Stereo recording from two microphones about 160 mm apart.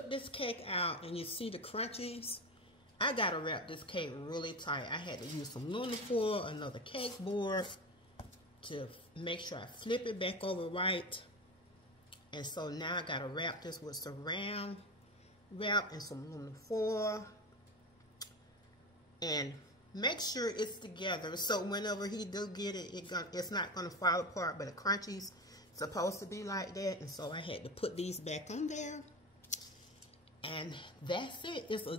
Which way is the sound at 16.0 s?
20° left (ahead or behind).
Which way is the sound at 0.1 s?
35° left (ahead or behind).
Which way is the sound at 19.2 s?
25° left (ahead or behind).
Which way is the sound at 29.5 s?
50° left (ahead or behind).